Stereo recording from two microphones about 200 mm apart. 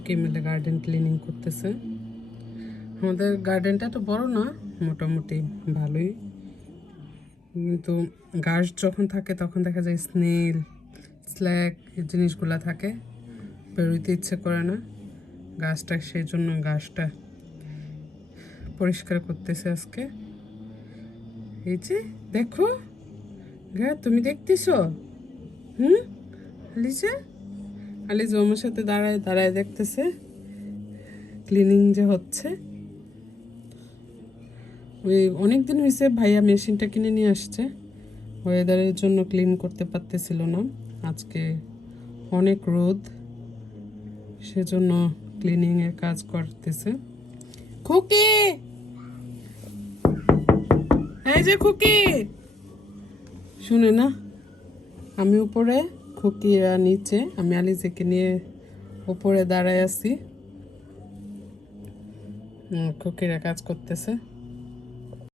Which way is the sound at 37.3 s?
35° right (ahead or behind).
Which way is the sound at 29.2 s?
15° left (ahead or behind).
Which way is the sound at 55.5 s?
15° left (ahead or behind).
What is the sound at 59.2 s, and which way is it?
Speech, 20° left (ahead or behind).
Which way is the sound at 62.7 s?
20° left (ahead or behind).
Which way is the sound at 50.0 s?
5° left (ahead or behind).